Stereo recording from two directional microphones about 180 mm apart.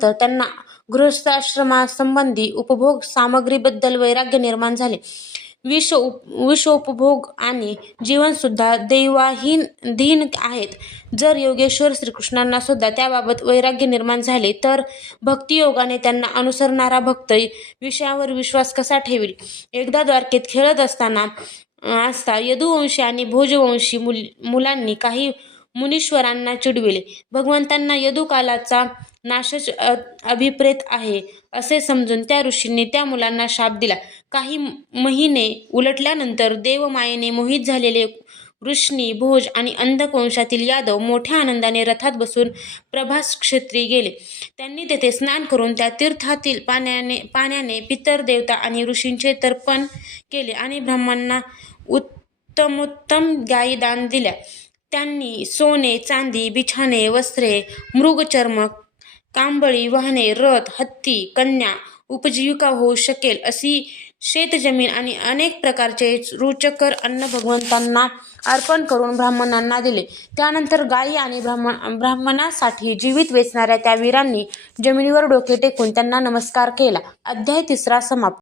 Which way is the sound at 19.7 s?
30° left (ahead or behind).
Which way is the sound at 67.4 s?
25° left (ahead or behind).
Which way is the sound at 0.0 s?
20° left (ahead or behind).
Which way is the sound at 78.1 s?
20° left (ahead or behind).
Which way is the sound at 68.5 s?
5° left (ahead or behind).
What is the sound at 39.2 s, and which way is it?
Speech, 35° left (ahead or behind).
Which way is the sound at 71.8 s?
25° left (ahead or behind).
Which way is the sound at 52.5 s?
45° left (ahead or behind).